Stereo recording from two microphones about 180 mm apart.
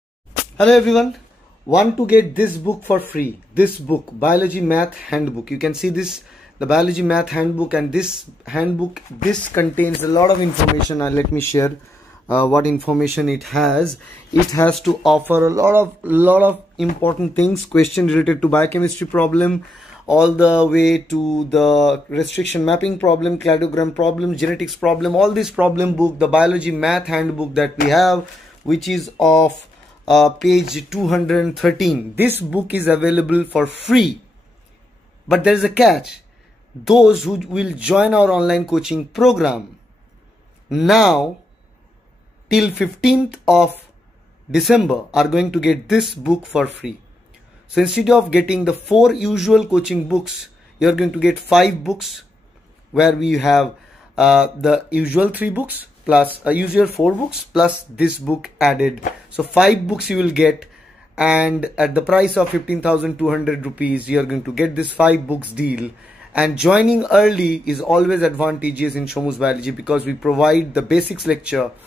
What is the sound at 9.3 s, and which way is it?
Speech, 10° left (ahead or behind).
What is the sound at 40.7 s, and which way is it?
Speech, centre (ahead or behind).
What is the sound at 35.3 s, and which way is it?
Speech, centre (ahead or behind).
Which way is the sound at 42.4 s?
5° right (ahead or behind).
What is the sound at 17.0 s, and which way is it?
Speech, 10° left (ahead or behind).